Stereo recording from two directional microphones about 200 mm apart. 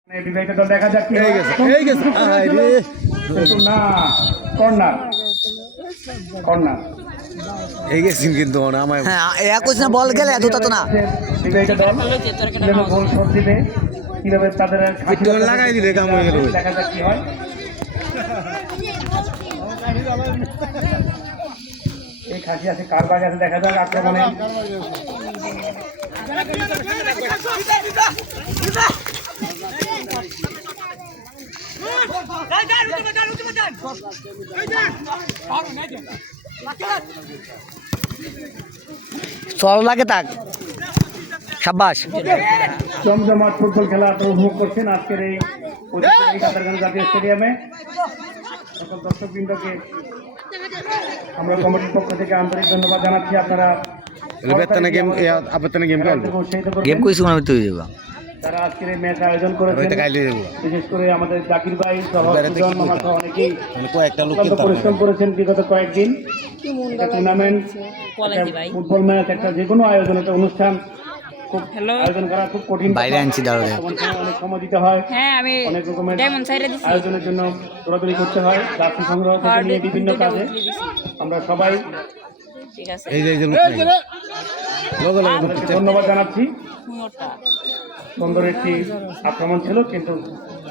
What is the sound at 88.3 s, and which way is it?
A man's voice, 45° right (ahead or behind).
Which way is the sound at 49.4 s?
40° right (ahead or behind).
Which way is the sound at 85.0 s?
45° right (ahead or behind).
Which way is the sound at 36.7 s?
15° right (ahead or behind).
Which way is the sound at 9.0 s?
20° right (ahead or behind).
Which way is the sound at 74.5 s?
30° right (ahead or behind).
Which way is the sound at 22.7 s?
50° right (ahead or behind).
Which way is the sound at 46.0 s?
60° right (ahead or behind).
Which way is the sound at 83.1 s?
45° right (ahead or behind).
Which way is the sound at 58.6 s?
45° right (ahead or behind).